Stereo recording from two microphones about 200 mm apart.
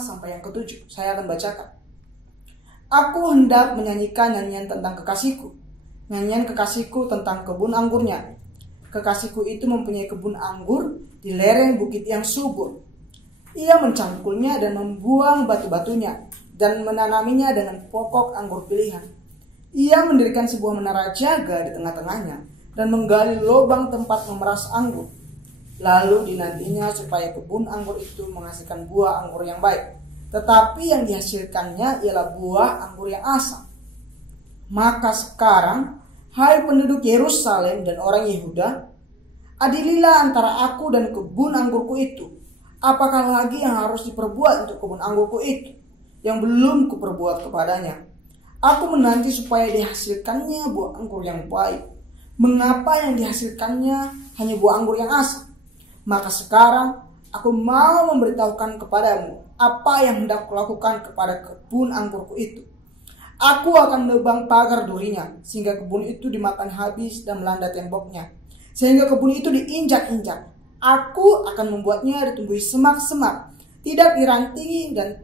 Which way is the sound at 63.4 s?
30° right (ahead or behind).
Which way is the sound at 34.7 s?
25° right (ahead or behind).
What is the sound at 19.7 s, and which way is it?
A woman's voice, 25° right (ahead or behind).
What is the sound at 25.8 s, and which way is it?
A woman's voice, 25° right (ahead or behind).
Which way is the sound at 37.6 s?
25° right (ahead or behind).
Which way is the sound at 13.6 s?
25° right (ahead or behind).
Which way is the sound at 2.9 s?
25° right (ahead or behind).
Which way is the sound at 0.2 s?
25° right (ahead or behind).